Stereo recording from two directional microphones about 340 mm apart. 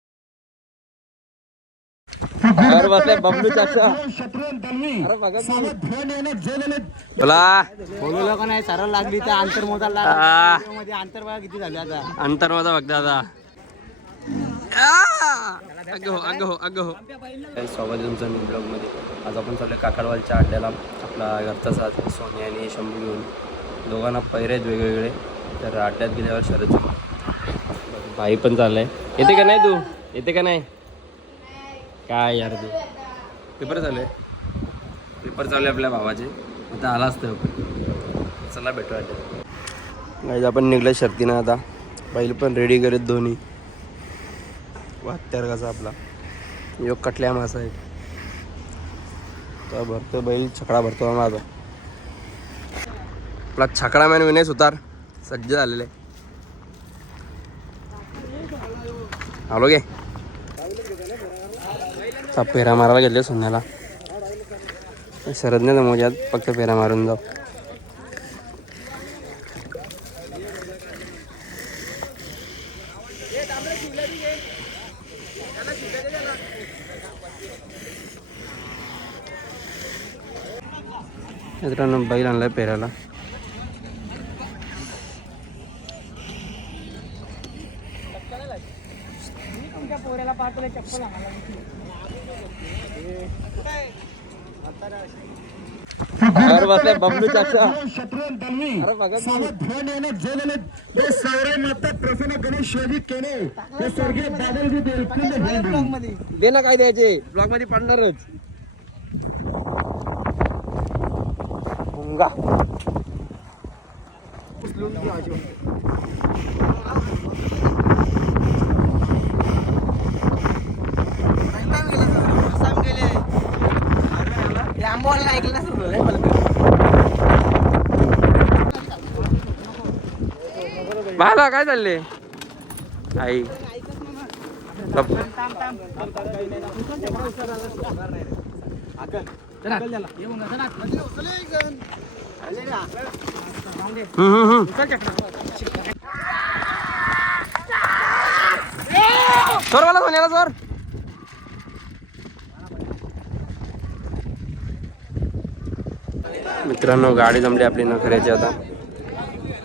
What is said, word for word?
बबलू चाचा बोलू का नाही सरळ लागली तर अंतर मोजायला अंतर बघा किती झाले आता अंतर मोजा बघ दादा अगो अगो अगो स्वागत आहे तुमचं न्यू ब्लॉग मध्ये. आज आपण चाललोय काकडवालच्या अड्ड्याला आपला घरचा साथ सोन्या आणि शंभू घेऊन. दोघांना पैरे आहेत वेगवेगळे तर अड्ड्यात गेल्यावर शरद भाई पण चाललाय. येते का नाही तू येते का नाही काय यार तू पेपर चालू आहे पेपर चालू आहे आपल्या भावाचे आता आला असतं चला भेटू अड्ड्यात. गाईज आपण निघलं शर्तीनं आता बैल पण रेडी करत दोन्ही वाहत्यार कसा आपला योग कटल्या मासा आहे तर भरतो बैल छकडा भरतो माझा आपला छकडा मॅन विनय सुतार सज्ज झालेले आलो गे फेरा मारायला गेले सोन्याला शरद नाही जमवच्यात फक्त फेरा मारून जाऊ. मित्रांनो बैल आणलाय पेरायला बबलू चाचा दे ना काय द्यायचे ब्लॉग मध्ये पडणारच बाला काय चालले आई सर वाला सोन्याला सर मित्रांनो गाडी जमली आपली नखऱ्याची आता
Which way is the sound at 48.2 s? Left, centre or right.
Left.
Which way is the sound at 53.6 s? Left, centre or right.
Centre.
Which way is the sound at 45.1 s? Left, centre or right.
Centre.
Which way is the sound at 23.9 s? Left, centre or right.
Centre.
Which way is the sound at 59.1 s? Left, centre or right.
Centre.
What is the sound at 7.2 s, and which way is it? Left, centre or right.
Speech, centre.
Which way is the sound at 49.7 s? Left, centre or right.
Centre.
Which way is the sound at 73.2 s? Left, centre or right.
Left.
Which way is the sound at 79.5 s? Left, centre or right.
Centre.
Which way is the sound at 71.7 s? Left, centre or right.
Centre.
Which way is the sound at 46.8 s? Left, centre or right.
Centre.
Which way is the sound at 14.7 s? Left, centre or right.
Centre.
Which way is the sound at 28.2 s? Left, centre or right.
Centre.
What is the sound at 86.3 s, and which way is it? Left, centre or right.
Music, left.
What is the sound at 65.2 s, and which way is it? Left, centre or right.
Speech, centre.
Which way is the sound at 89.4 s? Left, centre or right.
Left.